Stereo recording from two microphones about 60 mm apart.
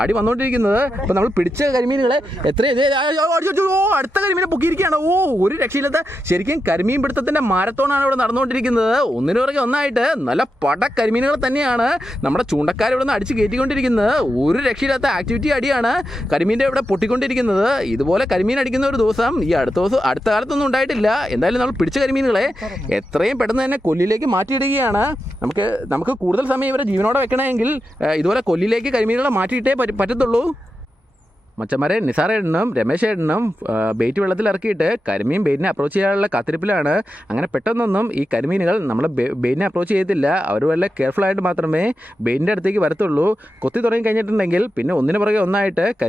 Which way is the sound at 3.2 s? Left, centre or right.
Right.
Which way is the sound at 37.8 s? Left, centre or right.
Right.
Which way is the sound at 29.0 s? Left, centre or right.
Right.